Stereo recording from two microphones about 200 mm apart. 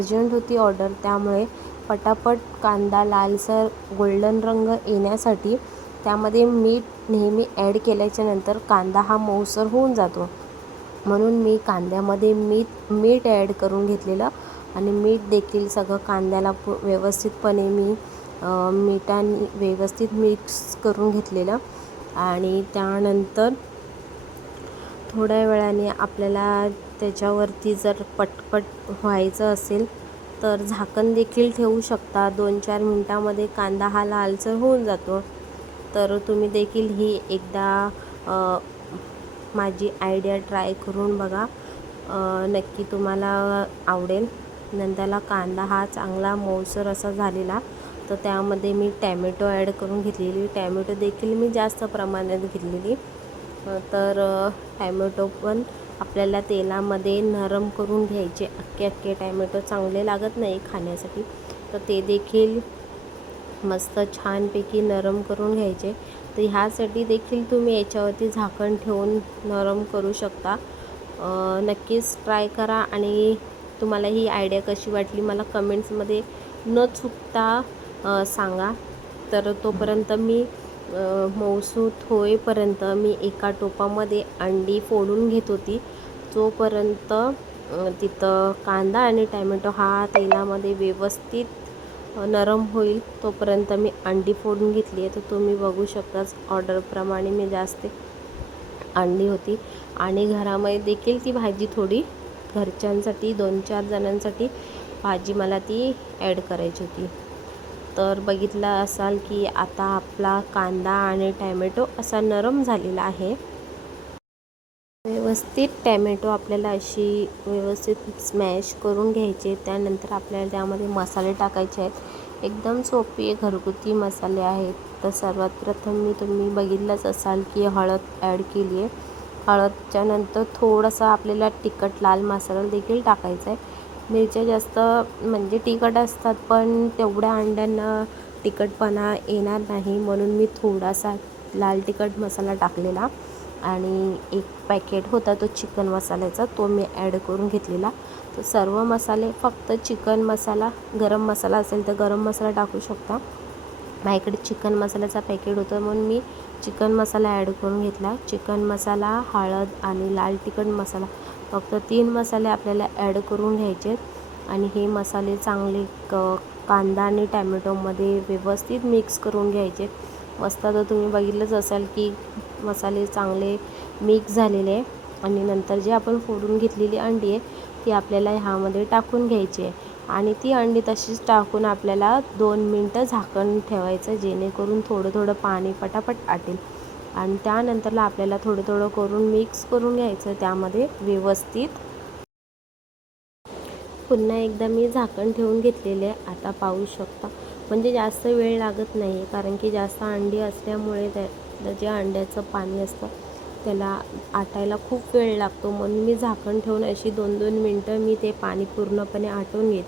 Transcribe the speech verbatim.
Urgent होती order, त्यामुळे पटापट कांदा लालसर गोल्डन रंग येण्यासाठी त्यामध्ये मीठ नेहमी ॲड केल्याच्यानंतर कांदा हा मऊसर होऊन जातो, म्हणून मी कांद्यामध्ये मीठ मीठ ॲड करून घेतलेलं आणि मीठ देखील सगळं कांद्याला व्यवस्थितपणे मी मिठाने व्यवस्थित मिक्स करून घेतलेलं. आणि त्यानंतर थोड्या वेळाने आपल्याला त्याच्यावरती जर पटपट व्हायचं असेल तर झाकण देखील ठेवू शकता. दोन चार मिनटामध्ये कांदा हा लालसर होऊन जातो. तर तुम्ही देखील ही एकदा माझी आयडिया ट्राय करून बघा, नक्की तुम्हाला आवडेल. नंतरला कांदा हा चांगला मऊसर असा झालेला, तर त्यामध्ये मी टॅमॅटो ॲड करून घेतलेली. टॅमॅटो देखील मी जास्त प्रमाणात घेतलेली. तर टॅमॅटो पण आपल्याला तेलामध्ये नरम करून घ्यायचे. अख्खे अख्खे टॅमॅटो चांगले लागत नाही खाण्यासाठी, तर ते देखील मस्त छानपैकी नरम करून घ्यायचे. तर ह्यासाठी देखील तुम्ही याच्यावरती झाकण ठेवून नरम करू शकता. नक्कीच ट्राय करा आणि तुम्हाला ही आयडिया कशी वाटली मला कमेंट्समध्ये न चुकता सांगा. तर तोपर्यंत मी मऊसूत होईपर्यंत मी एका टोपामध्ये अंडी फोडून घेत होती. जोपर्यंत तिथं कांदा आणि टॅमॅटो हा तेलामध्ये व्यवस्थित नरम होईल तोपर्यंत मी अंडी फोडून घेतली आहे. तर तुम्ही बघू शकताच ऑर्डरप्रमाणे मी जास्त अंडी होती आणि घरामध्ये देखील ती भाजी थोडी घरच्यांसाठी दोन चार जणांसाठी भाजी मला ती ॲड करायची होती. तर बघितलं असाल की आता आपला कांदा आणि टॅमॅटो असा नरम झालेला आहे. व्यवस्थित टॅमॅटो आपल्याला अशी व्यवस्थित स्मॅश करून घ्यायचे. त्यानंतर आपल्याला त्यामध्ये मसाले टाकायचे आहेत. एकदम सोपे घरगुती मसाले आहेत. तर सर्वात प्रथम मी तुम्ही बघितलंच असाल की हळद ॲड केली आहे. हळदच्या नंतर थोडासा आपल्याला तिखट लाल मसाला देखील टाकायचा आहे. मिरच्या जास्त म्हणजे तिखट असतात पण तेवढ्या अंड्यांना तिखटपणा येणार नाही, म्हणून मी थोडासा लाल तिखट मसाला टाकलेला आणि एक पॅकेट होता तो चिकन मसाल्याचा, तो मी ॲड करून घेतलेला. तर सर्व मसाले फक्त चिकन मसाला, गरम मसाला असेल तर गरम मसाला टाकू शकता. माझ्याकडे चिकन मसाल्याचा पॅकेट होता म्हणून मी चिकन मसाला ॲड करून घेतला. चिकन मसाला, हळद आणि लाल तिखट मसाला, फक्त तीन मसाले आपल्याला ॲड करून घ्यायचे आणि हे मसाले चांगले क कांदा आणि टॅमॅटोमध्ये व्यवस्थित मिक्स करून घ्यायचे. मस्त आता तुम्ही बघितलंच असाल की मसाले चांगले मिक्स झालेले आहे. आणि नंतर जे आपण फोडून घेतलेली अंडी आहे ती आपल्याला ह्यामध्ये टाकून घ्यायची आहे आणि ती अंडी तशीच टाकून आपल्याला दोन मिनटं झाकण ठेवायचं, जेणेकरून थोडं थोडं पाणी पटापट आटेल. आणि त्यानंतरला आपल्याला थोडं थोडं करून मिक्स करून घ्यायचं त्यामध्ये व्यवस्थित. पुन्हा एकदा मी झाकण ठेवून घेतलेले आहे. आता पाहू शकता म्हणजे जास्त वेळ लागत नाही, कारण की जास्त अंडी असल्यामुळे त्या जे अंड्याचं पाणी असतं त्याला आटायला खूप वेळ लागतो, म्हणून मी झाकण ठेवून अशी दोन दोन मिनटं मी ते पाणी पूर्णपणे आटवून घेते.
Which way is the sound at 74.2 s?
5° right (ahead or behind).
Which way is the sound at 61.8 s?
35° right (ahead or behind).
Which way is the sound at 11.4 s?
10° right (ahead or behind).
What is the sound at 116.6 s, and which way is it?
Speech, 5° right (ahead or behind).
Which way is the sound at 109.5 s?
10° right (ahead or behind).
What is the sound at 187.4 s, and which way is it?
Speech, 5° right (ahead or behind).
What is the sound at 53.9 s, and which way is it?
Speech, 10° right (ahead or behind).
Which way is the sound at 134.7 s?
10° right (ahead or behind).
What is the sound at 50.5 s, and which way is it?
Speech, 40° right (ahead or behind).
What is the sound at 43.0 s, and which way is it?
Speech, 10° right (ahead or behind).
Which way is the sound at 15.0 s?
15° right (ahead or behind).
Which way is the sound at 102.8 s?
10° right (ahead or behind).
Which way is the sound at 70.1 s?
5° right (ahead or behind).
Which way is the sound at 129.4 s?
10° right (ahead or behind).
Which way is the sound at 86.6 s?
5° right (ahead or behind).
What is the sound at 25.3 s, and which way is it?
Speech, 10° right (ahead or behind).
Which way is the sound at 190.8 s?
35° right (ahead or behind).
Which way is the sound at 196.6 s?
15° right (ahead or behind).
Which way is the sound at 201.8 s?
5° right (ahead or behind).